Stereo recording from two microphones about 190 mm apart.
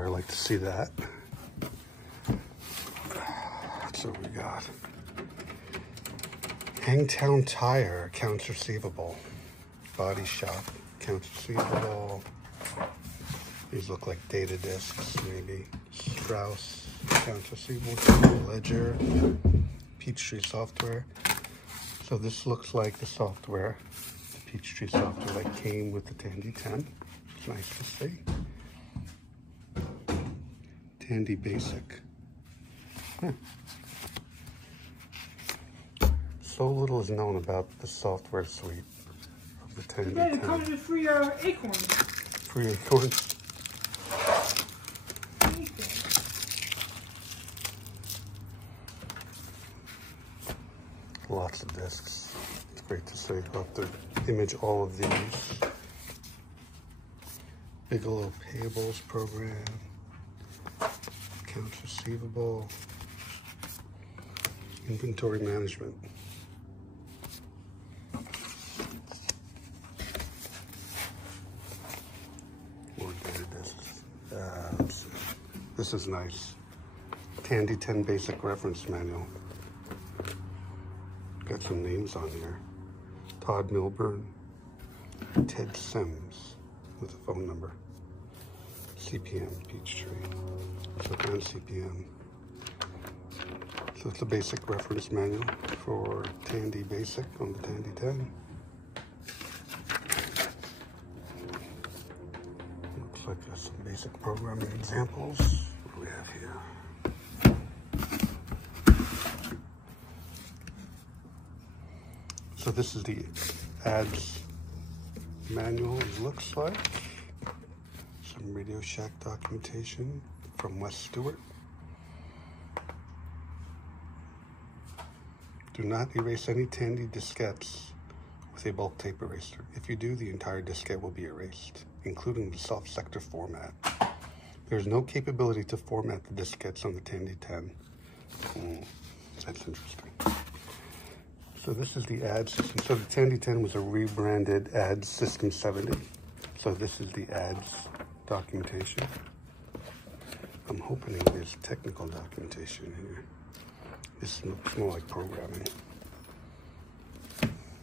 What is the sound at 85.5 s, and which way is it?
Speech, 5° left (ahead or behind).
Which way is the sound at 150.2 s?
5° left (ahead or behind).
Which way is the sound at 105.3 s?
10° left (ahead or behind).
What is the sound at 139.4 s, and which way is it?
Speech, 5° left (ahead or behind).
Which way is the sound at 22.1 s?
5° left (ahead or behind).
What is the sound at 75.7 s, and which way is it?
Speech, 15° left (ahead or behind).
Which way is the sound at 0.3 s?
20° left (ahead or behind).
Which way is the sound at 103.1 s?
10° left (ahead or behind).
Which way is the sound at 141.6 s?
10° left (ahead or behind).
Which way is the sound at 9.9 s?
5° left (ahead or behind).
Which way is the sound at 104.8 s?
15° left (ahead or behind).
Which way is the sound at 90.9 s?
5° left (ahead or behind).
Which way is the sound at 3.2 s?
15° left (ahead or behind).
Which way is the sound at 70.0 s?
65° left (ahead or behind).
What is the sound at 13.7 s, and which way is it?
Speech, 5° left (ahead or behind).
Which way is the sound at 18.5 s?
5° left (ahead or behind).